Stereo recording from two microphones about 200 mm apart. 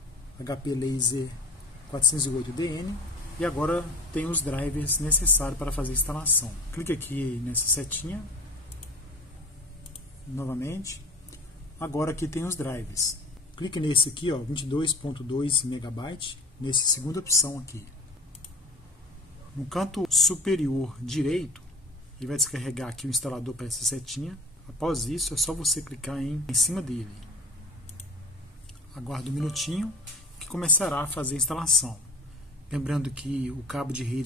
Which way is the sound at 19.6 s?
Centre (ahead or behind).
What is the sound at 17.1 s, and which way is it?
Speech, 15° left (ahead or behind).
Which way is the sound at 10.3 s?
10° left (ahead or behind).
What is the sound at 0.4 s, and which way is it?
Speech, 20° left (ahead or behind).